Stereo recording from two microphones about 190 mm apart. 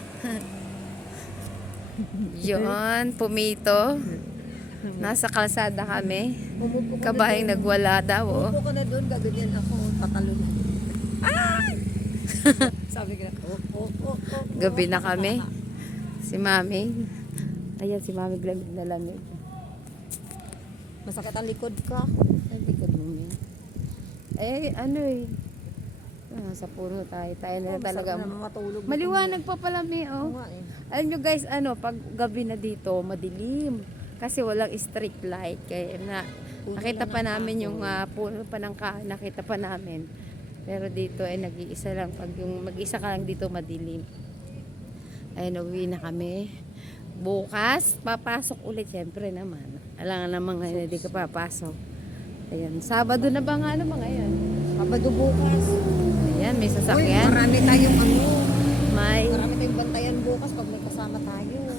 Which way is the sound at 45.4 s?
5° right (ahead or behind).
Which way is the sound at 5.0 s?
5° right (ahead or behind).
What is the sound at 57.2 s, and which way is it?
Speech, 60° left (ahead or behind).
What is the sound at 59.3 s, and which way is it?
Vehicle, 30° left (ahead or behind).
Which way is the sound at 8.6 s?
35° left (ahead or behind).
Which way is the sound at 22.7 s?
25° right (ahead or behind).